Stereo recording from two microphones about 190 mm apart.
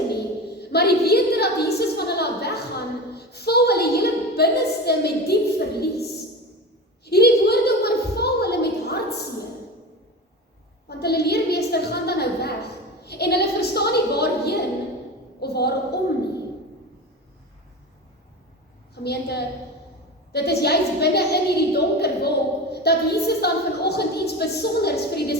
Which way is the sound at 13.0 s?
60° left (ahead or behind).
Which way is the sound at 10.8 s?
55° left (ahead or behind).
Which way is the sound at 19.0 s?
60° left (ahead or behind).